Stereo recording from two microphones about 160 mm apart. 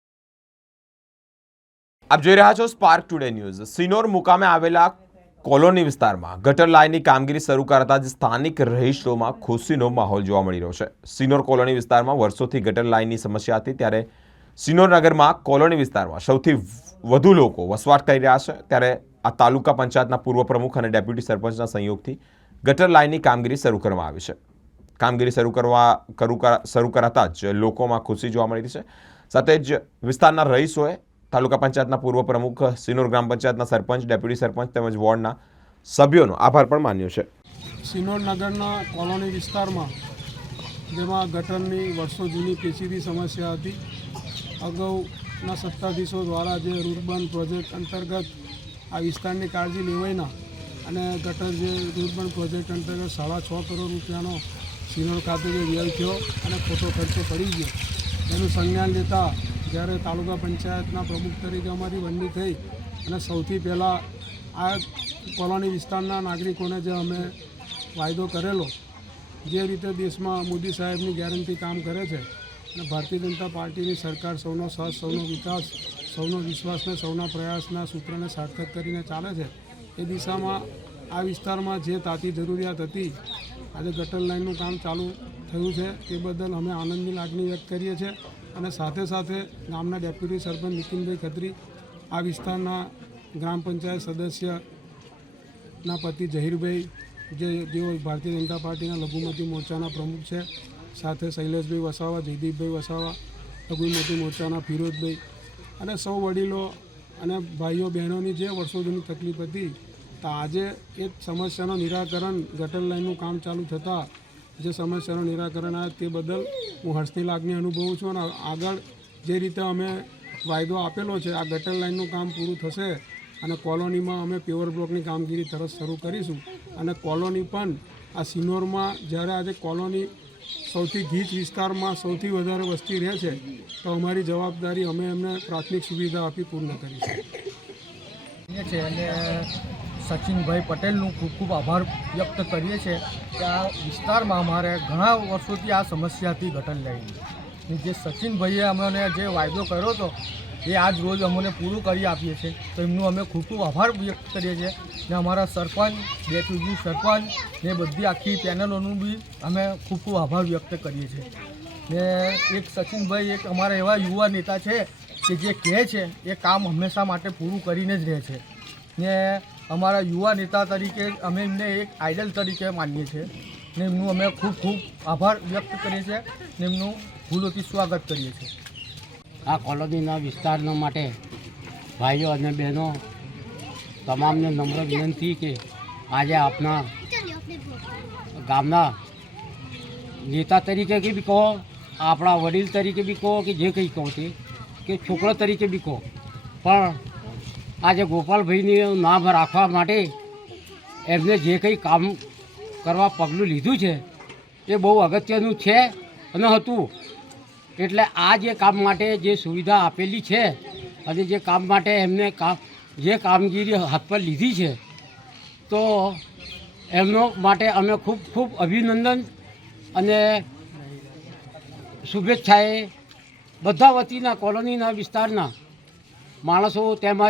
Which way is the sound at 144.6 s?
25° right (ahead or behind).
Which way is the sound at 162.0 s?
25° right (ahead or behind).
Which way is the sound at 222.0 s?
35° right (ahead or behind).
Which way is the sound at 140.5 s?
25° right (ahead or behind).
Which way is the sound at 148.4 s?
25° right (ahead or behind).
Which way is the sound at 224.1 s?
35° right (ahead or behind).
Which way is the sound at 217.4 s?
35° right (ahead or behind).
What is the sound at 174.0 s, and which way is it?
Speech, 20° right (ahead or behind).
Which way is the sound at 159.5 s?
30° right (ahead or behind).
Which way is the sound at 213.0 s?
35° right (ahead or behind).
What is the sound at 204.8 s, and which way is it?
A man's voice, 30° right (ahead or behind).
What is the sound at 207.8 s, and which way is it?
A man's voice, 35° right (ahead or behind).